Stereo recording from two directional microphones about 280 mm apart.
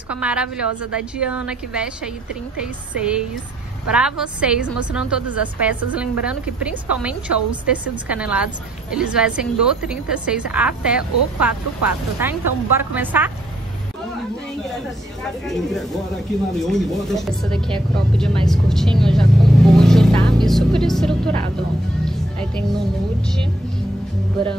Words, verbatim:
Com a maravilhosa da Diana, que veste aí trinta e seis pra vocês, mostrando todas as peças. Lembrando que principalmente, ó, os tecidos canelados, eles vestem do trinta e seis até o quarenta e quatro, tá? Então, bora começar? Essa daqui é cropped mais curtinho, já com bojo, tá? E super estruturado, ó. Aí tem no nude, branco.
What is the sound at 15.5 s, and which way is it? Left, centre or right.
Speech, centre.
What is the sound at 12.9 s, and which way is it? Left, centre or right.
A woman's voice, centre.